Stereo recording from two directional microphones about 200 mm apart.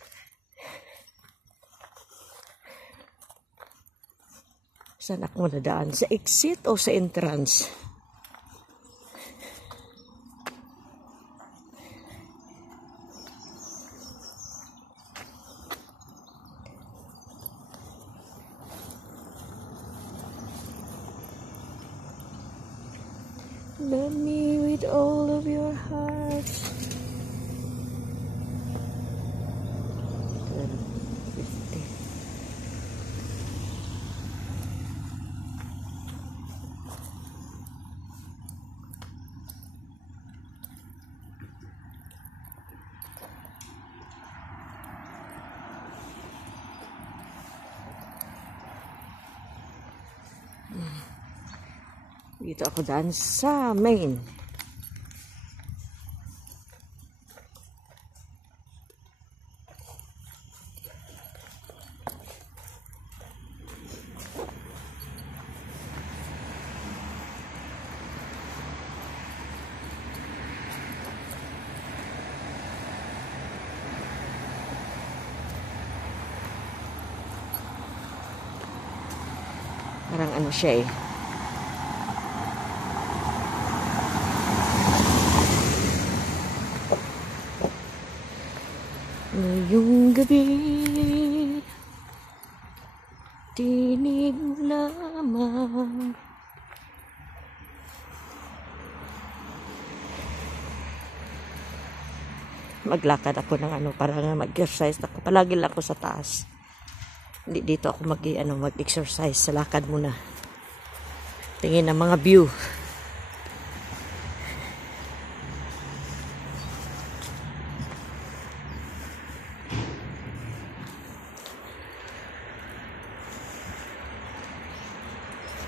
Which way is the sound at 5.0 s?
10° right (ahead or behind).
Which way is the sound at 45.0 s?
15° left (ahead or behind).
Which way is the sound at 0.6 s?
5° right (ahead or behind).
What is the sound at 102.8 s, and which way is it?
A man's voice, 5° right (ahead or behind).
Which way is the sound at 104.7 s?
5° right (ahead or behind).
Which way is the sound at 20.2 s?
45° left (ahead or behind).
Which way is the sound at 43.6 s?
30° left (ahead or behind).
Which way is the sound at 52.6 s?
15° right (ahead or behind).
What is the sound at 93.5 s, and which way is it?
Music, centre (ahead or behind).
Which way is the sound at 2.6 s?
5° right (ahead or behind).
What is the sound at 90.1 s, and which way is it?
A man's voice, centre (ahead or behind).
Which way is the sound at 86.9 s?
50° left (ahead or behind).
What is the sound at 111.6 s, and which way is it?
Speech, 5° left (ahead or behind).